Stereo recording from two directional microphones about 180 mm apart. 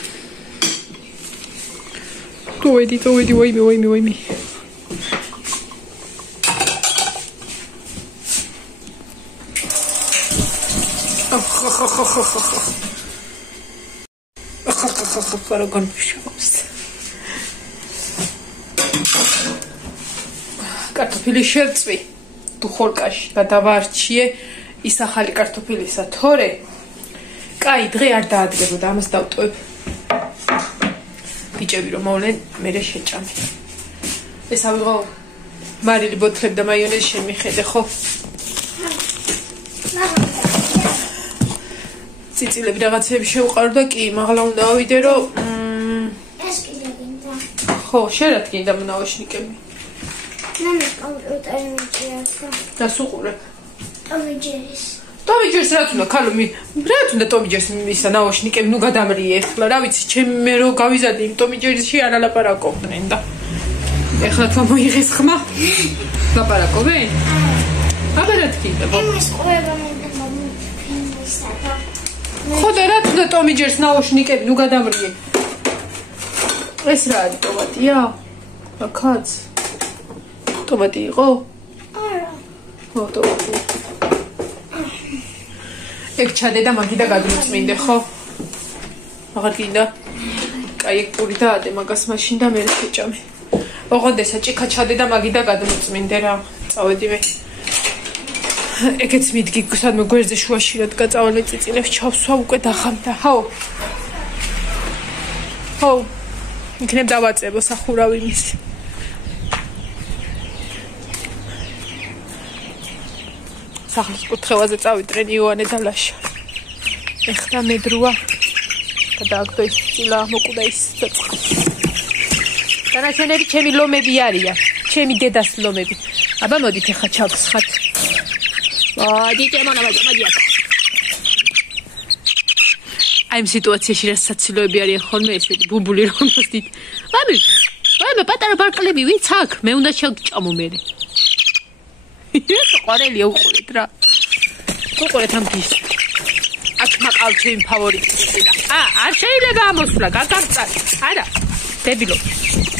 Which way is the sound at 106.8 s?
Centre (ahead or behind).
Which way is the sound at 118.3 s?
40° right (ahead or behind).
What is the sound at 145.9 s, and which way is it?
Bird, 35° right (ahead or behind).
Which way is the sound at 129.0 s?
40° left (ahead or behind).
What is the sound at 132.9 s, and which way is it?
Bird, 30° right (ahead or behind).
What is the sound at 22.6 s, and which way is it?
A woman's voice, 10° right (ahead or behind).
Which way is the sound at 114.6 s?
Centre (ahead or behind).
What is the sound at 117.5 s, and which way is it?
Speech, centre (ahead or behind).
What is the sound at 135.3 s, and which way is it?
Speech, 25° right (ahead or behind).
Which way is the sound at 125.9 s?
25° right (ahead or behind).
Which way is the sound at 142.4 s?
10° right (ahead or behind).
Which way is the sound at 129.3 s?
30° left (ahead or behind).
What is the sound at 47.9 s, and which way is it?
Speech, 10° right (ahead or behind).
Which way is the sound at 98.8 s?
Centre (ahead or behind).